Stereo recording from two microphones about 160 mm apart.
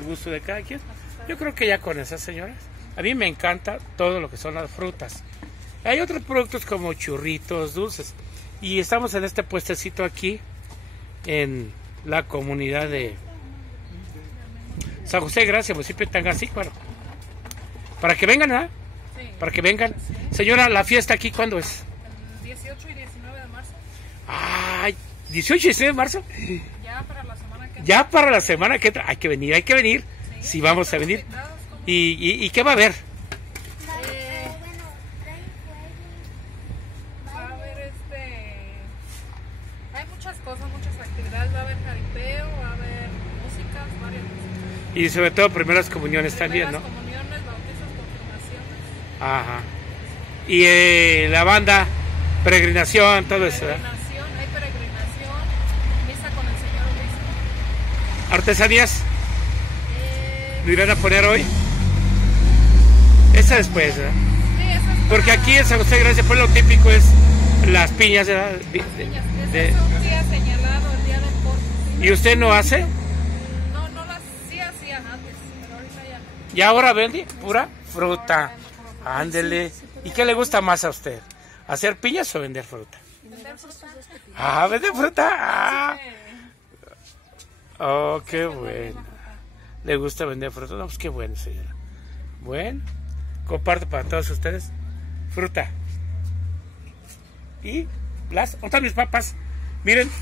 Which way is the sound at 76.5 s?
Centre (ahead or behind).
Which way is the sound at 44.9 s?
Centre (ahead or behind).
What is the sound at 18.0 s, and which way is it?
Speech, centre (ahead or behind).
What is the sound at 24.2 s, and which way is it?
Speech, centre (ahead or behind).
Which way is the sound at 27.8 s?
10° left (ahead or behind).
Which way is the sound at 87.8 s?
Centre (ahead or behind).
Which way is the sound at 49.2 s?
Centre (ahead or behind).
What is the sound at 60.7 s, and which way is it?
Speech, centre (ahead or behind).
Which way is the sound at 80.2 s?
Centre (ahead or behind).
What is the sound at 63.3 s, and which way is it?
Speech, centre (ahead or behind).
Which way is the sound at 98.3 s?
20° left (ahead or behind).